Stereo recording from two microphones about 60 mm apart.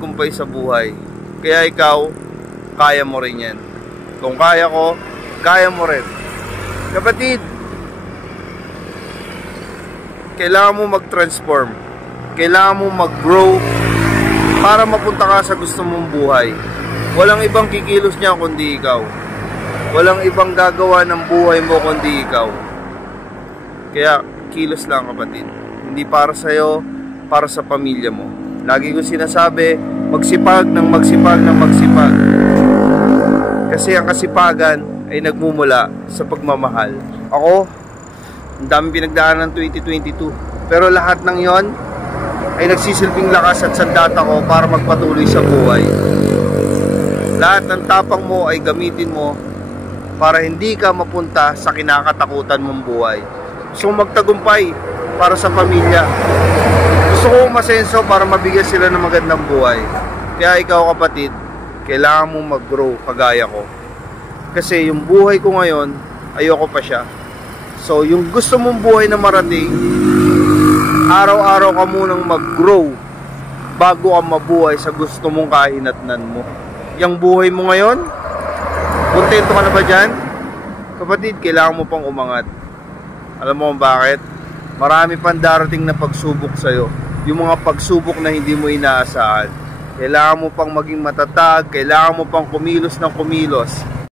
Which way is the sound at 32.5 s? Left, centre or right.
Right.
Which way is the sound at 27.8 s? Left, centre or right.
Centre.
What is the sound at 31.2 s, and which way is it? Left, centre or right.
Speech, left.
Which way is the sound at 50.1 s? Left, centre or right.
Centre.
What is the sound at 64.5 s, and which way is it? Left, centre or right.
Speech, centre.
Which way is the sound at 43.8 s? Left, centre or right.
Centre.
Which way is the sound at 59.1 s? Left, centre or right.
Centre.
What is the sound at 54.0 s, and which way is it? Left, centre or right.
Speech, centre.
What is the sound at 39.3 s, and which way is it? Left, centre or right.
Speech, centre.